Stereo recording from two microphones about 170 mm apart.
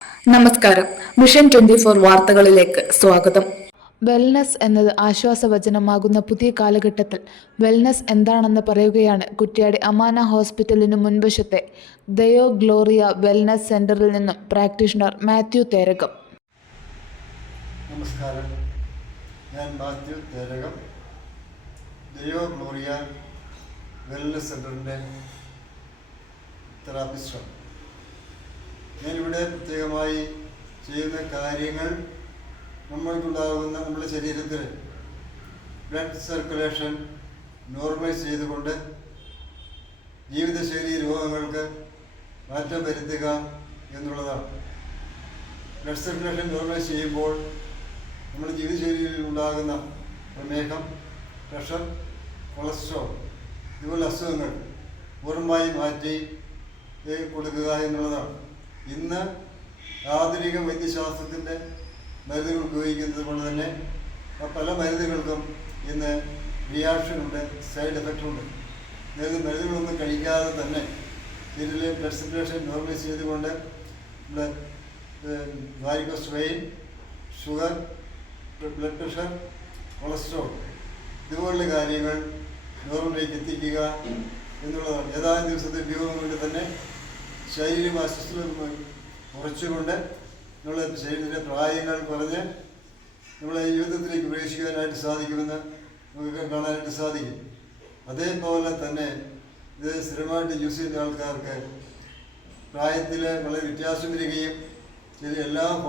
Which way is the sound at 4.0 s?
60° left (ahead or behind).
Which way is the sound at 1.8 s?
Centre (ahead or behind).